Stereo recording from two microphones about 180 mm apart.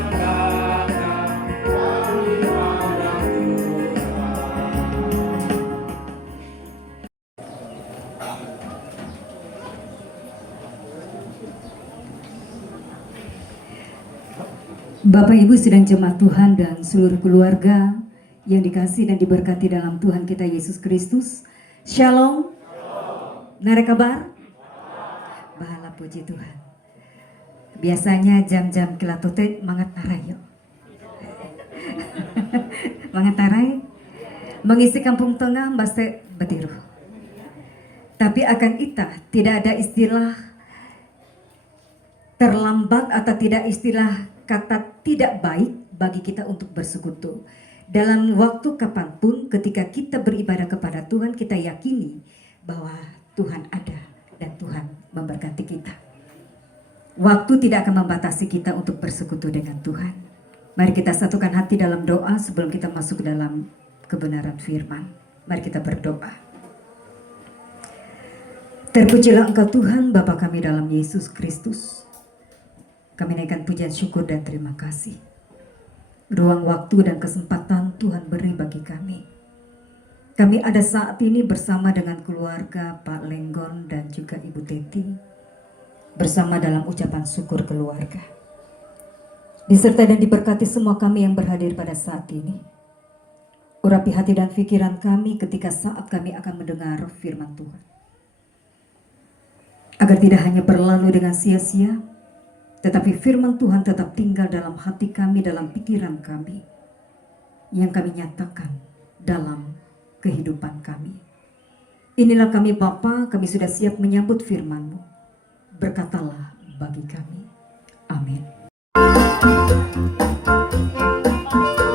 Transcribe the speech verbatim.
Bapak Ibu sidang jemaat Tuhan dan seluruh keluarga yang dikasihi dan diberkati dalam Tuhan kita Yesus Kristus. Shalom. Nare kabar? Bahala puji Tuhan. Biasanya jam-jam kilatote mangat naray. Mangat naray mengisi kampung tengah mbase batiru. Tapi akan ita tidak ada istilah terlambat atau tidak istilah kata tidak baik bagi kita untuk bersekutu. Dalam waktu kapanpun ketika kita beribadah kepada Tuhan, kita yakini bahwa Tuhan ada dan Tuhan memberkati kita. Waktu tidak akan membatasi kita untuk bersekutu dengan Tuhan. Mari kita satukan hati dalam doa sebelum kita masuk ke dalam kebenaran firman. Mari kita berdoa. Terpujilah Engkau Tuhan, Bapa kami dalam Yesus Kristus. Kami naikkan pujian syukur dan terima kasih. Ruang waktu dan kesempatan Tuhan beri bagi kami. Kami ada saat ini bersama dengan keluarga Pak Lenggon dan juga Ibu Teti. Bersama dalam ucapan syukur keluarga. Disertai dan diberkati semua kami yang berhadir pada saat ini. Urapi hati dan pikiran kami ketika saat kami akan mendengar firman Tuhan. Agar tidak hanya berlalu dengan sia-sia, tetapi firman Tuhan tetap tinggal dalam hati kami, dalam pikiran kami, yang kami nyatakan dalam kehidupan kami. Inilah kami Bapa, kami sudah siap menyambut firman-Mu. Berkatalah bagi kami. Amin.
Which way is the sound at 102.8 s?
70° left (ahead or behind).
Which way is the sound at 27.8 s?
65° left (ahead or behind).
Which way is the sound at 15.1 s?
60° left (ahead or behind).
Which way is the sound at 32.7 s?
70° left (ahead or behind).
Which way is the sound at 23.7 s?
60° left (ahead or behind).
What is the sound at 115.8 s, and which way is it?
A woman's voice, 70° left (ahead or behind).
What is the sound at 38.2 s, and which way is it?
A woman's voice, 65° left (ahead or behind).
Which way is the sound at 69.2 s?
70° left (ahead or behind).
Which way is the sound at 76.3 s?
70° left (ahead or behind).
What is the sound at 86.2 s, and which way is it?
A woman's voice, 50° left (ahead or behind).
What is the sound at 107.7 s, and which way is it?
A woman's voice, 75° left (ahead or behind).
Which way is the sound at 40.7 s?
65° left (ahead or behind).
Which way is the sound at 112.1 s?
70° left (ahead or behind).